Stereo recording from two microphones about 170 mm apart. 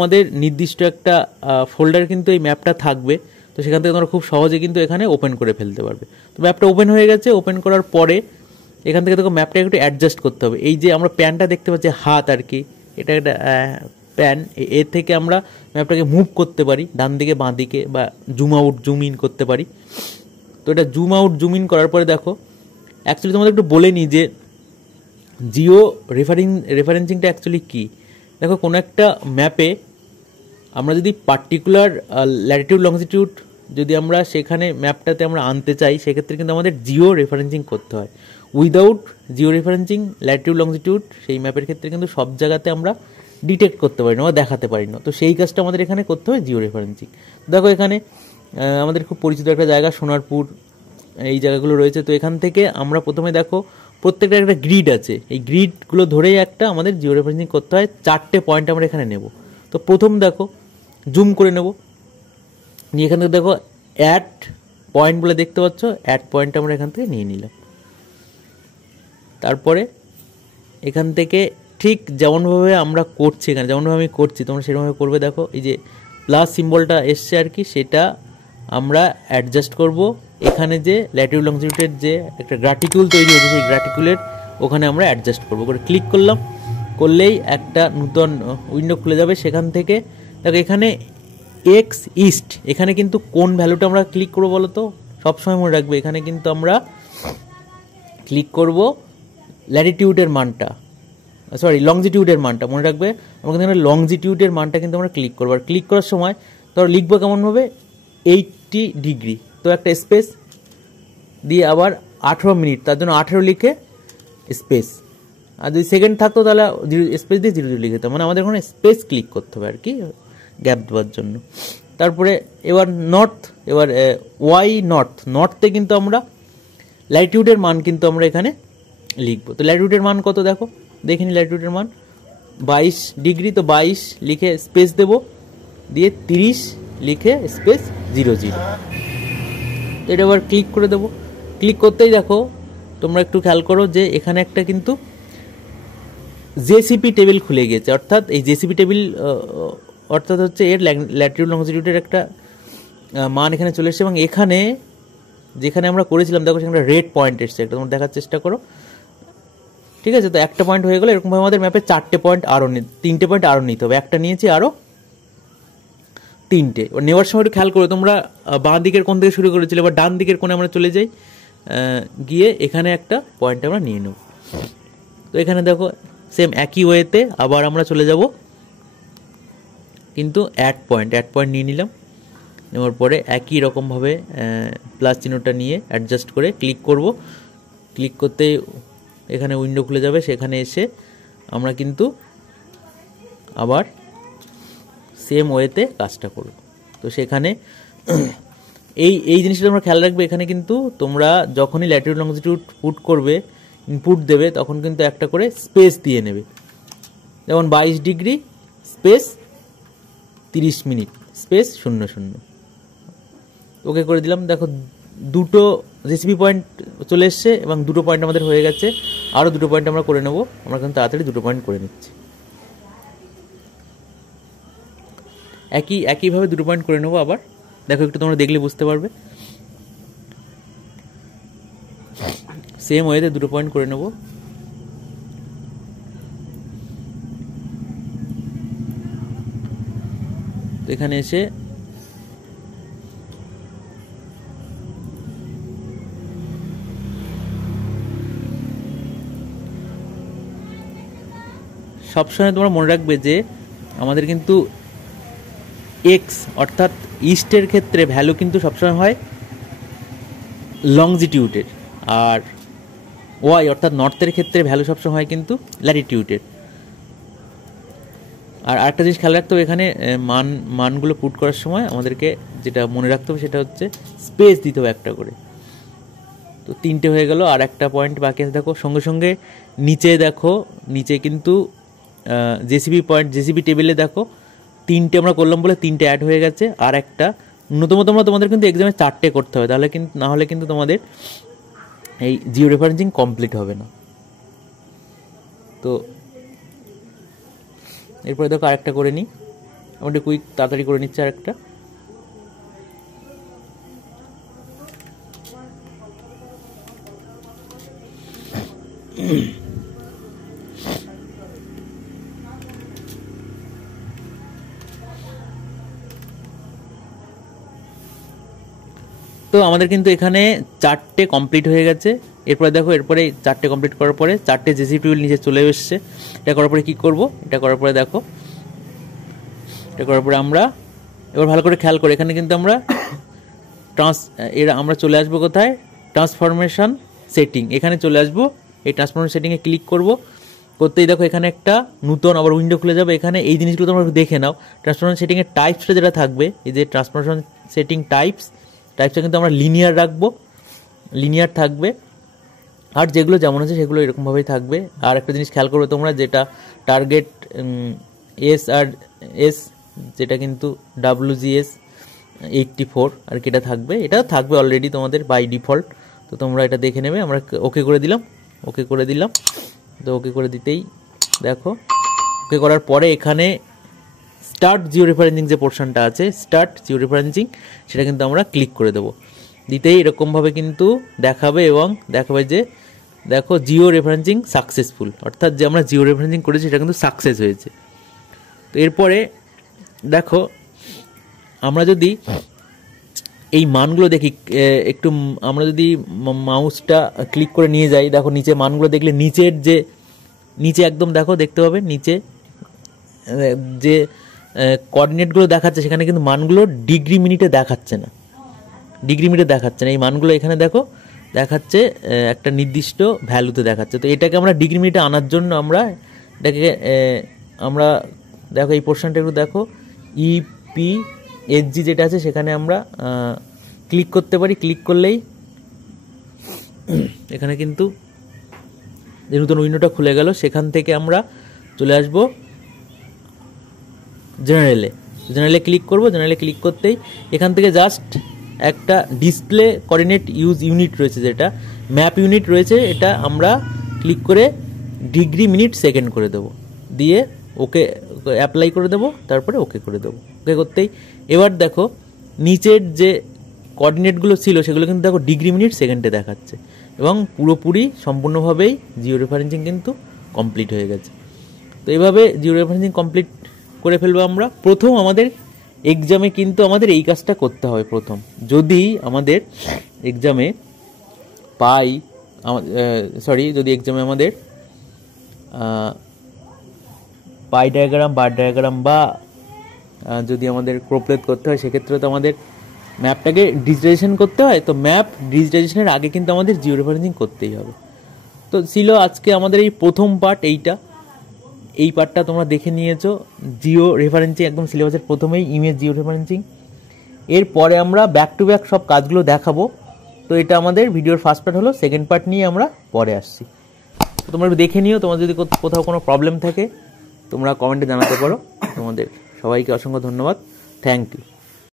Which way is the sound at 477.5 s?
30° left (ahead or behind).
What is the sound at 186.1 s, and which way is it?
A man's voice, 40° left (ahead or behind).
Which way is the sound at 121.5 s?
20° left (ahead or behind).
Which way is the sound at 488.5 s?
25° left (ahead or behind).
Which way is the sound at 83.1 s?
Centre (ahead or behind).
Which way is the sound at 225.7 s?
30° left (ahead or behind).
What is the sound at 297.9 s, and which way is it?
Speech, 25° left (ahead or behind).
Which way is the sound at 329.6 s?
30° left (ahead or behind).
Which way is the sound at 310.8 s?
30° left (ahead or behind).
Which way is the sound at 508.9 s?
25° left (ahead or behind).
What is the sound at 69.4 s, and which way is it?
Speech, 35° left (ahead or behind).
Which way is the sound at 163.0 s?
25° left (ahead or behind).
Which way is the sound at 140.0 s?
25° left (ahead or behind).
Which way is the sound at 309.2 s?
35° left (ahead or behind).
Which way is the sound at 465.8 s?
35° left (ahead or behind).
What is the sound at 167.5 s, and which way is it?
Speech, 40° left (ahead or behind).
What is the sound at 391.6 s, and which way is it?
A man's voice, 40° left (ahead or behind).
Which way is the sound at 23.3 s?
30° left (ahead or behind).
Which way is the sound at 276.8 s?
35° left (ahead or behind).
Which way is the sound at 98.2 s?
25° left (ahead or behind).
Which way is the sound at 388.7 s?
45° left (ahead or behind).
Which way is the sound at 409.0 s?
40° left (ahead or behind).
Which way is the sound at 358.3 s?
25° left (ahead or behind).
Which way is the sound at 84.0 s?
35° left (ahead or behind).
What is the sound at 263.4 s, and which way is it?
Speech, 35° left (ahead or behind).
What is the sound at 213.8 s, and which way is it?
Speech, 25° left (ahead or behind).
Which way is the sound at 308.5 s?
35° left (ahead or behind).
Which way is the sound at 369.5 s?
25° left (ahead or behind).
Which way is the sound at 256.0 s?
45° left (ahead or behind).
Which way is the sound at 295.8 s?
25° left (ahead or behind).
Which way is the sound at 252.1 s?
40° left (ahead or behind).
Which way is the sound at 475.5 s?
30° left (ahead or behind).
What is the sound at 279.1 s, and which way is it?
A man's voice, 45° left (ahead or behind).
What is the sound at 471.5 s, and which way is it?
Speech, 25° left (ahead or behind).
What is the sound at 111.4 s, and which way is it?
Speech, 20° left (ahead or behind).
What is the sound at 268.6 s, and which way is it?
Speech, 40° left (ahead or behind).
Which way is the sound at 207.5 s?
30° left (ahead or behind).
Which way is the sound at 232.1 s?
30° left (ahead or behind).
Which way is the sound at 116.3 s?
20° left (ahead or behind).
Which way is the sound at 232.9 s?
35° left (ahead or behind).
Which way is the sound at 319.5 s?
45° left (ahead or behind).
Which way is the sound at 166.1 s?
20° left (ahead or behind).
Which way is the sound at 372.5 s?
25° left (ahead or behind).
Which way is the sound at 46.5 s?
25° left (ahead or behind).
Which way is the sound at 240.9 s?
35° left (ahead or behind).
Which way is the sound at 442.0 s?
30° left (ahead or behind).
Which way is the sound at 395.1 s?
30° left (ahead or behind).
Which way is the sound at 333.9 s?
40° left (ahead or behind).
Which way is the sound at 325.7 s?
40° left (ahead or behind).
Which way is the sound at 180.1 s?
40° left (ahead or behind).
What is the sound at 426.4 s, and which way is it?
Throat clearing, 20° left (ahead or behind).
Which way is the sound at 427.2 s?
50° left (ahead or behind).